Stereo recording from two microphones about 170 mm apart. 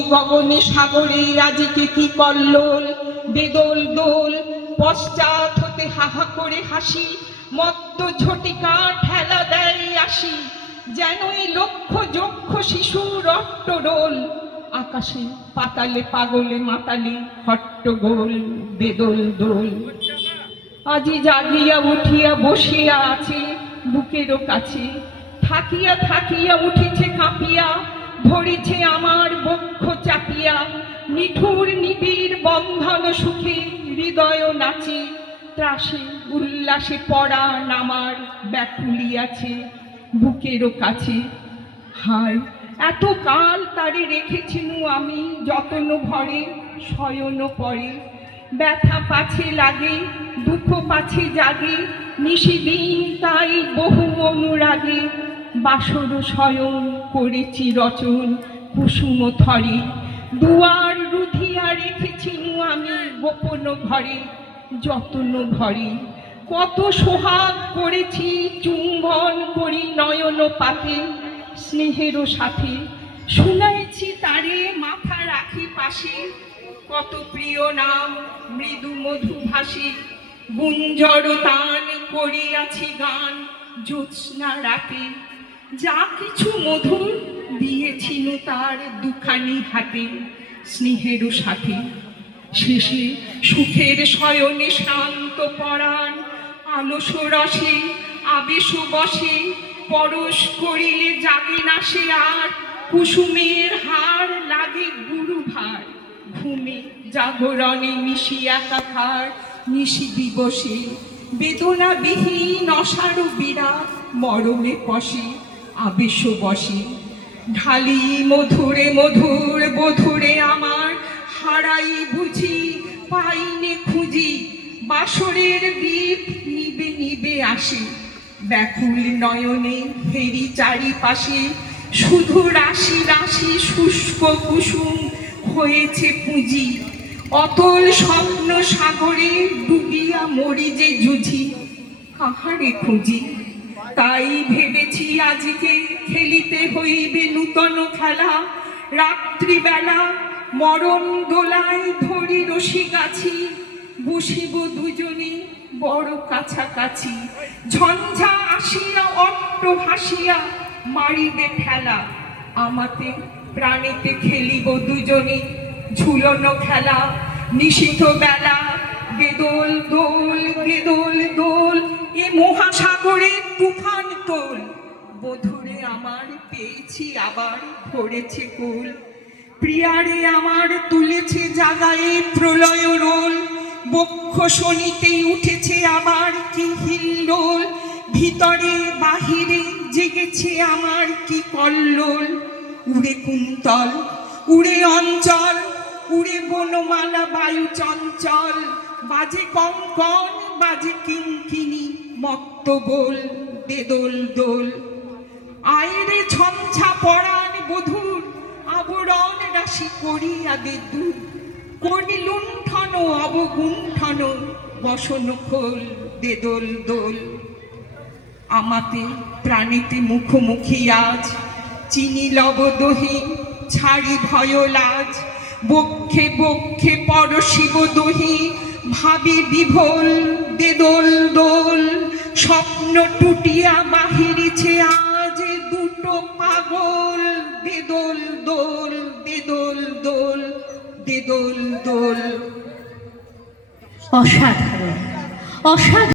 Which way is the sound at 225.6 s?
40° left (ahead or behind).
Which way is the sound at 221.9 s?
45° left (ahead or behind).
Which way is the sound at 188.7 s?
40° left (ahead or behind).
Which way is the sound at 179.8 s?
40° left (ahead or behind).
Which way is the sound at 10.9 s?
10° left (ahead or behind).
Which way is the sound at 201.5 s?
40° left (ahead or behind).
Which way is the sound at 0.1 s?
15° left (ahead or behind).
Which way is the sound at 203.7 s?
40° left (ahead or behind).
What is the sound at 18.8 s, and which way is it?
A man's voice, 5° left (ahead or behind).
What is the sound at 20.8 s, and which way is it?
A man's voice, 10° left (ahead or behind).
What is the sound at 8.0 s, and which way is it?
A man's voice, 10° left (ahead or behind).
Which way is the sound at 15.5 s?
10° left (ahead or behind).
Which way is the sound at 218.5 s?
40° left (ahead or behind).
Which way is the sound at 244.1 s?
15° left (ahead or behind).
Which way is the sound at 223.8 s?
40° left (ahead or behind).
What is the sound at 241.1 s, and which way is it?
A man's voice, 40° left (ahead or behind).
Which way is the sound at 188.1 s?
40° left (ahead or behind).